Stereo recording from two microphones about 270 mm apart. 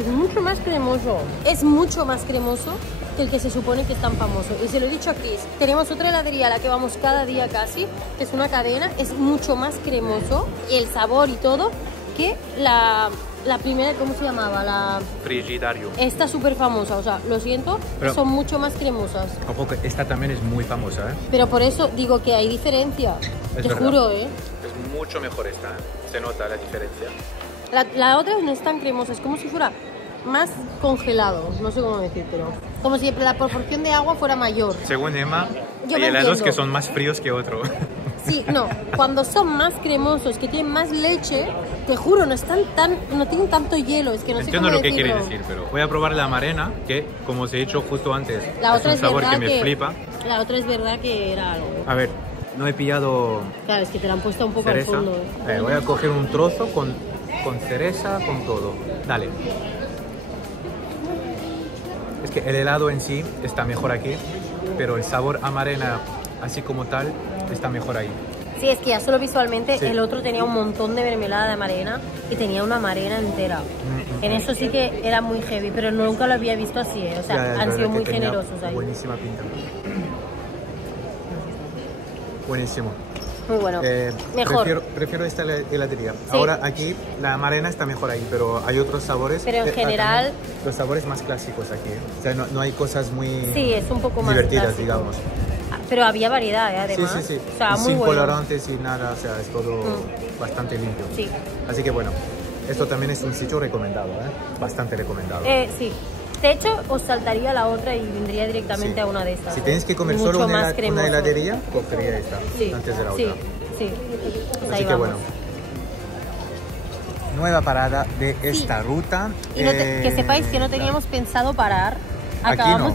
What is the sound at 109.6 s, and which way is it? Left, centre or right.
Speech, centre.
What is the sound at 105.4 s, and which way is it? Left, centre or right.
A woman's voice, centre.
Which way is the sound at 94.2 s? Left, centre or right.
Centre.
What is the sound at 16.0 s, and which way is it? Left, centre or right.
A woman's voice, centre.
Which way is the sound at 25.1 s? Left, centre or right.
Centre.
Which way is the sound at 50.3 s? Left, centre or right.
Centre.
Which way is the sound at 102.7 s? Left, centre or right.
Centre.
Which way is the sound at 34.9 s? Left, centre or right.
Centre.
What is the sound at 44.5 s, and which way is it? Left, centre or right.
A man's voice, centre.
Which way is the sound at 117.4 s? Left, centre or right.
Centre.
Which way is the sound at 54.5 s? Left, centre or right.
Centre.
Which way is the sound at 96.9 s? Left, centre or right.
Centre.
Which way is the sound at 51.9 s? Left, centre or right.
Centre.